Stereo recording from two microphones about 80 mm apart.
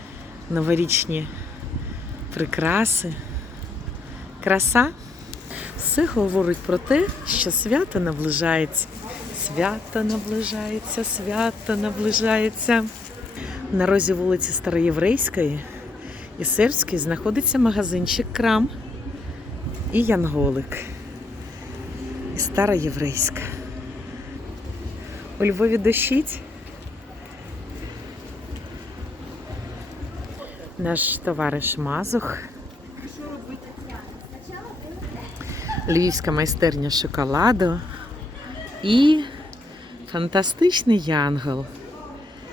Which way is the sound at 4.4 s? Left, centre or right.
Right.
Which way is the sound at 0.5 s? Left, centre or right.
Right.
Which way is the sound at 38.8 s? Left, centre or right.
Right.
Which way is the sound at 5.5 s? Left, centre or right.
Centre.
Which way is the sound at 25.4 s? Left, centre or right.
Right.